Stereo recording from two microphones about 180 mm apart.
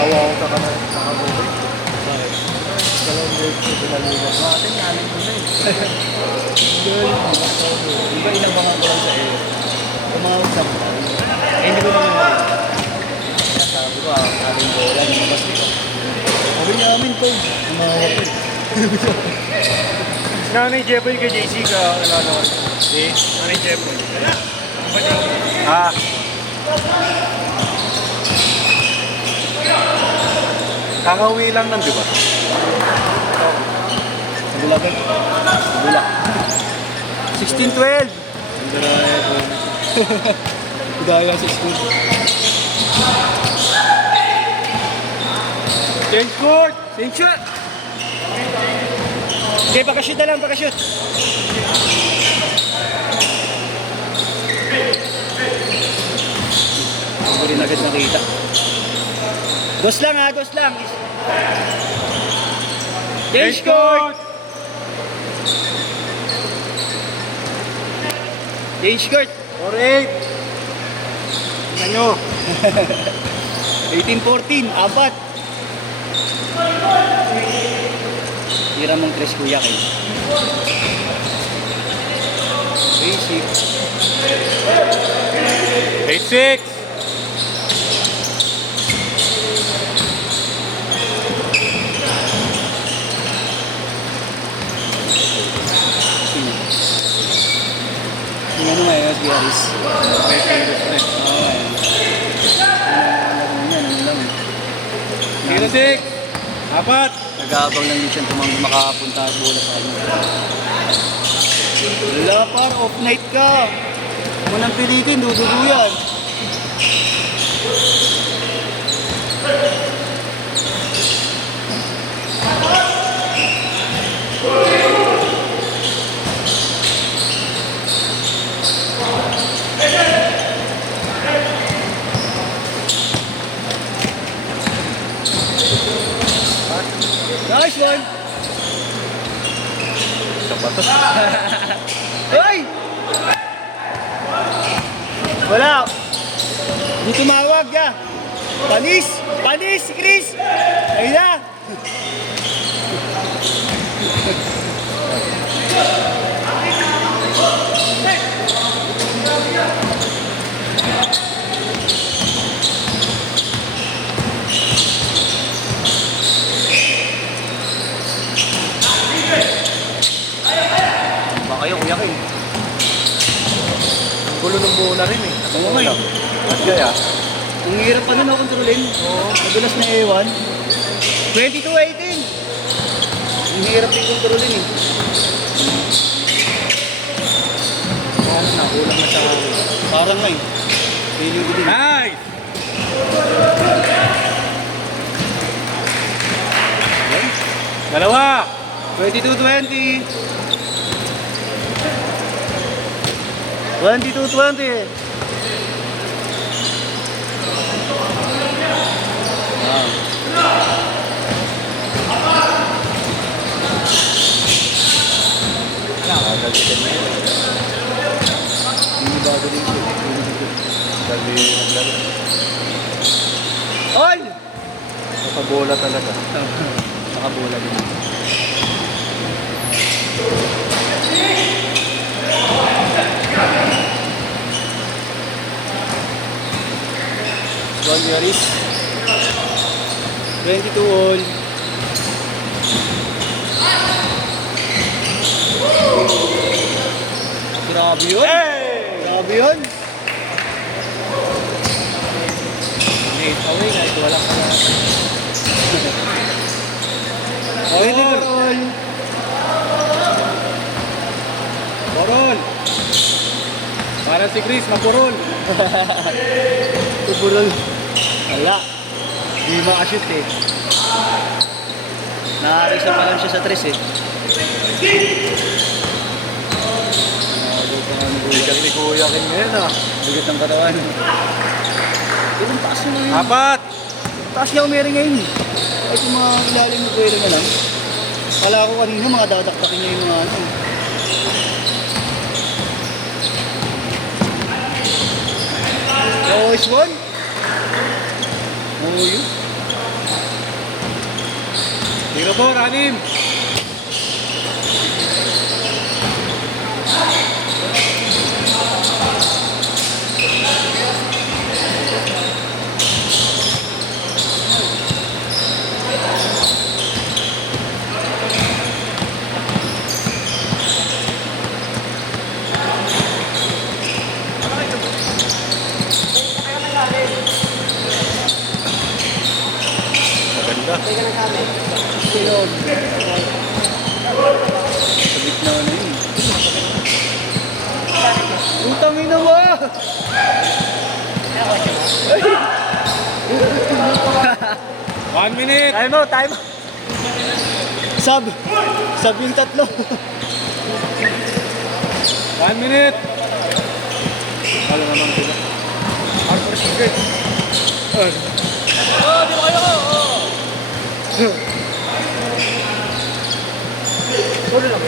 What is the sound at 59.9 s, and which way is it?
Speech, 45° right (ahead or behind).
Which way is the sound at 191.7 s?
65° left (ahead or behind).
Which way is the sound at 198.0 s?
Centre (ahead or behind).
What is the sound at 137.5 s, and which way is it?
Speech, 65° right (ahead or behind).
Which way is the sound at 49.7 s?
40° right (ahead or behind).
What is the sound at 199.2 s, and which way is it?
A man's voice, 60° right (ahead or behind).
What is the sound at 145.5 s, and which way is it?
Speech, 5° right (ahead or behind).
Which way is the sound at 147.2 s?
50° left (ahead or behind).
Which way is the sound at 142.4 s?
60° right (ahead or behind).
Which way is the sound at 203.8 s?
5° right (ahead or behind).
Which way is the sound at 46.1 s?
65° left (ahead or behind).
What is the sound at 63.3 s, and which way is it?
Speech, 55° right (ahead or behind).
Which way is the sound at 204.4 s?
5° left (ahead or behind).